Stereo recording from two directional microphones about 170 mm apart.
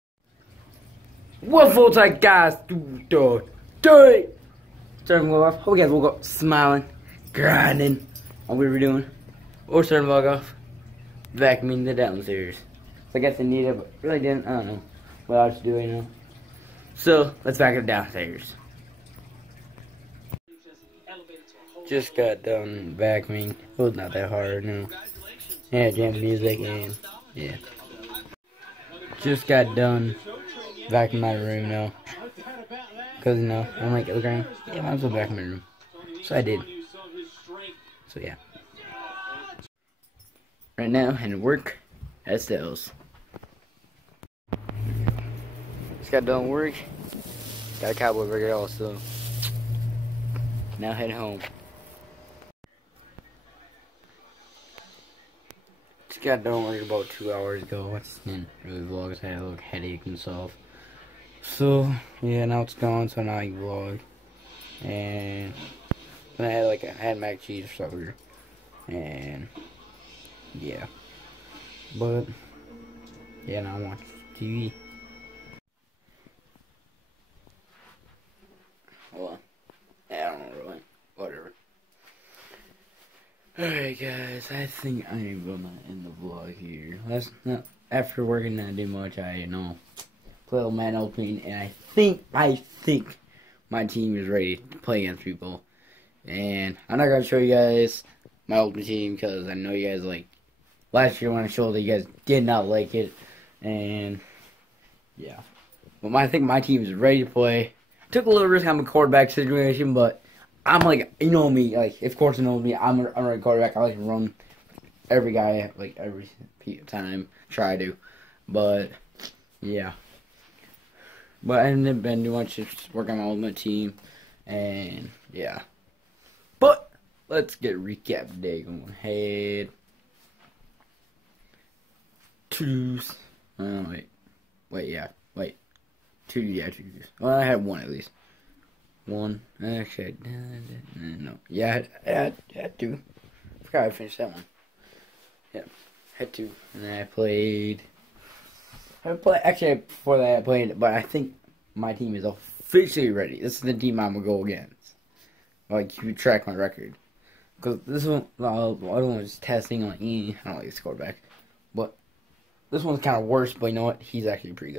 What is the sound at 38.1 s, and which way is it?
Speech, 10° right (ahead or behind).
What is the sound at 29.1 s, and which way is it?
Speech, 10° right (ahead or behind).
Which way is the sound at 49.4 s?
10° right (ahead or behind).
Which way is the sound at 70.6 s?
10° right (ahead or behind).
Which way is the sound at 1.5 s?
10° right (ahead or behind).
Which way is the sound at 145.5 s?
10° right (ahead or behind).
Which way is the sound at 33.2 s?
5° right (ahead or behind).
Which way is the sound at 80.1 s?
10° right (ahead or behind).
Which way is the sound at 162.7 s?
20° right (ahead or behind).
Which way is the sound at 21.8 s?
10° right (ahead or behind).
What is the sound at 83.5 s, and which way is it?
Speech, 10° right (ahead or behind).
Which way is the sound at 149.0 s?
25° right (ahead or behind).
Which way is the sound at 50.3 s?
10° right (ahead or behind).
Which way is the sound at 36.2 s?
10° right (ahead or behind).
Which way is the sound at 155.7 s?
10° right (ahead or behind).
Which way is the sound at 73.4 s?
15° right (ahead or behind).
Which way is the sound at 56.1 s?
10° right (ahead or behind).